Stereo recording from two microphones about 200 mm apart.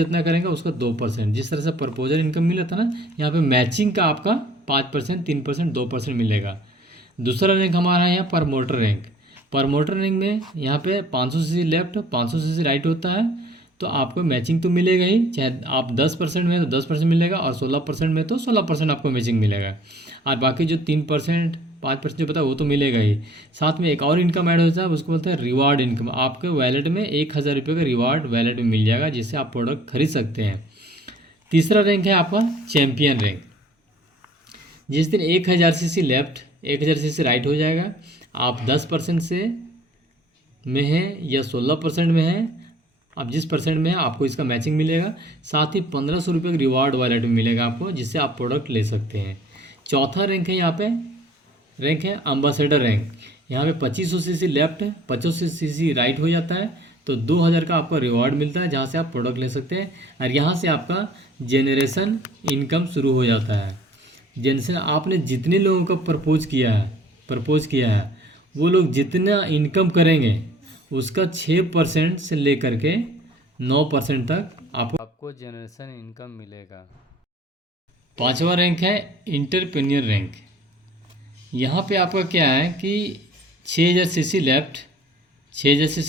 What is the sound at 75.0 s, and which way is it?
Speech, 15° left (ahead or behind).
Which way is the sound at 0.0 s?
55° right (ahead or behind).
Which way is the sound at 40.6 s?
55° right (ahead or behind).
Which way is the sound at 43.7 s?
55° right (ahead or behind).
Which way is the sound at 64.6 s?
65° right (ahead or behind).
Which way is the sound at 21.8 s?
55° right (ahead or behind).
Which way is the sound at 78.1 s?
55° right (ahead or behind).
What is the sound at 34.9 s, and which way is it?
Speech, 55° right (ahead or behind).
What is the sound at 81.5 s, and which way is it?
Speech, 55° right (ahead or behind).